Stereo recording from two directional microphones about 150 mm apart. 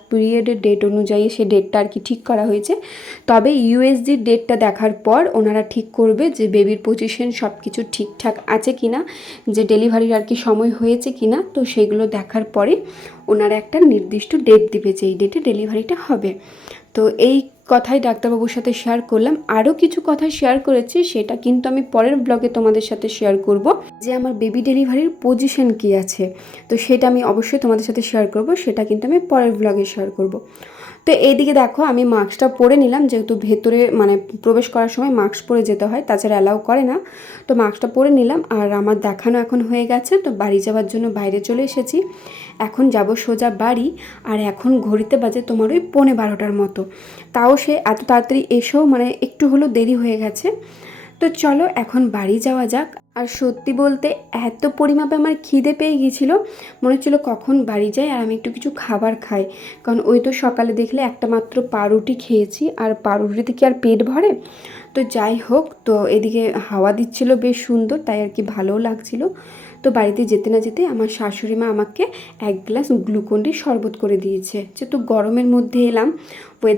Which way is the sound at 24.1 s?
20° left (ahead or behind).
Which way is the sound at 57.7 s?
10° left (ahead or behind).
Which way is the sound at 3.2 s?
15° left (ahead or behind).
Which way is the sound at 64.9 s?
10° left (ahead or behind).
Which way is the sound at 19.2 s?
5° left (ahead or behind).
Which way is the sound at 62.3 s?
Centre (ahead or behind).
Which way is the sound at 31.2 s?
20° left (ahead or behind).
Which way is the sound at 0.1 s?
20° left (ahead or behind).